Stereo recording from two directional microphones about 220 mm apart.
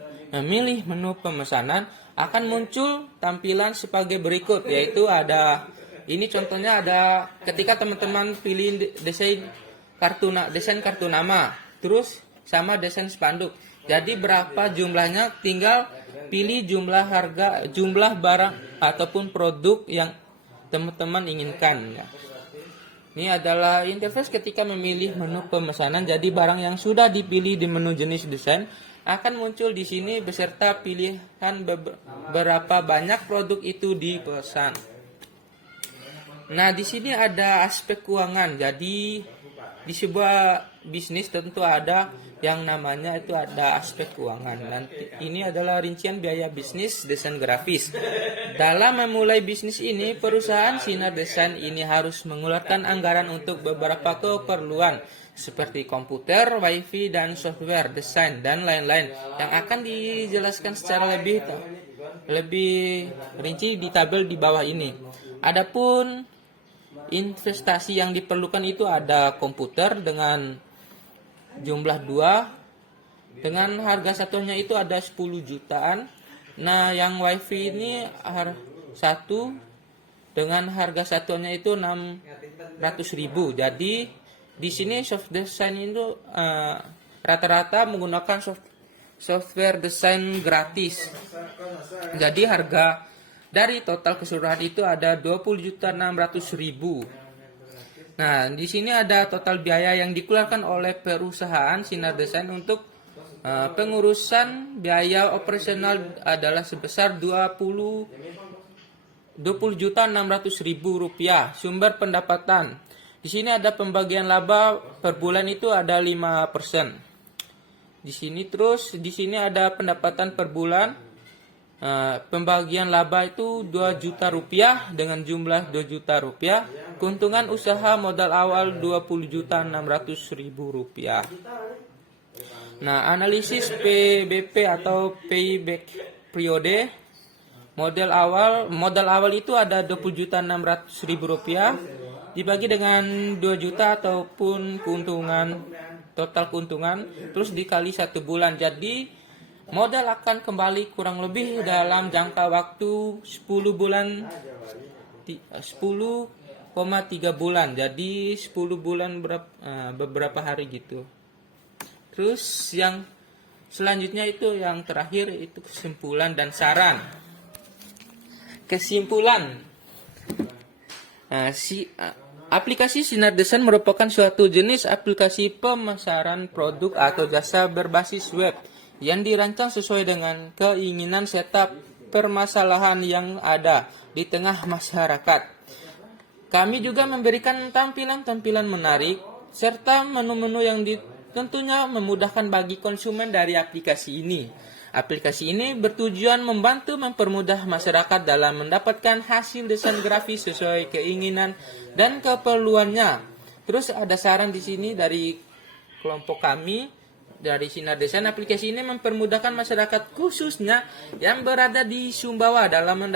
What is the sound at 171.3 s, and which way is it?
A woman's voice, 35° right (ahead or behind).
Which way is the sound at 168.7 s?
15° left (ahead or behind).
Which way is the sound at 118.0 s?
25° right (ahead or behind).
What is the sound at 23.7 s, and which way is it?
Speech, 30° right (ahead or behind).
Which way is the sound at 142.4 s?
30° right (ahead or behind).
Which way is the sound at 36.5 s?
35° right (ahead or behind).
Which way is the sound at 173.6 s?
30° right (ahead or behind).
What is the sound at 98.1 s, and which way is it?
Speech, 45° right (ahead or behind).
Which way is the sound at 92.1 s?
45° right (ahead or behind).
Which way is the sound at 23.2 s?
30° right (ahead or behind).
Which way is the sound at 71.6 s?
25° right (ahead or behind).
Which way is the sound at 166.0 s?
35° right (ahead or behind).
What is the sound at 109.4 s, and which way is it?
Speech, 25° right (ahead or behind).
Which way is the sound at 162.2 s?
35° right (ahead or behind).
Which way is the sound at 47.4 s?
35° right (ahead or behind).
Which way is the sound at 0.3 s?
25° right (ahead or behind).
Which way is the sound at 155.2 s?
30° right (ahead or behind).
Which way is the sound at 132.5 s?
25° right (ahead or behind).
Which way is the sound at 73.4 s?
30° right (ahead or behind).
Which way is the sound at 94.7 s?
40° right (ahead or behind).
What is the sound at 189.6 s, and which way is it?
Speech, 30° right (ahead or behind).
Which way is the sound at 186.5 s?
25° right (ahead or behind).